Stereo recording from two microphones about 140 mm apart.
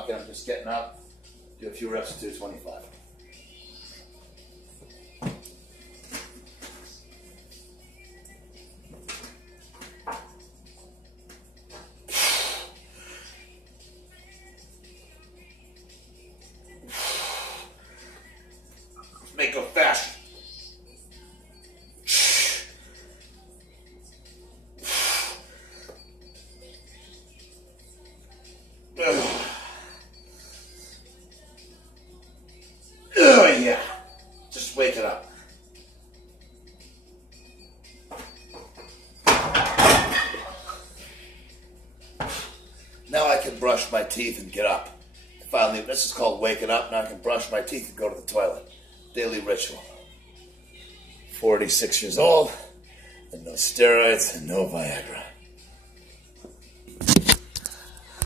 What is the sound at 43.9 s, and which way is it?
A man's voice, 10° left (ahead or behind).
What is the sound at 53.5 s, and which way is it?
A man's voice, 20° left (ahead or behind).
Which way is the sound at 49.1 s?
10° left (ahead or behind).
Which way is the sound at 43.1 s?
5° left (ahead or behind).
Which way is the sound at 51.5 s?
25° left (ahead or behind).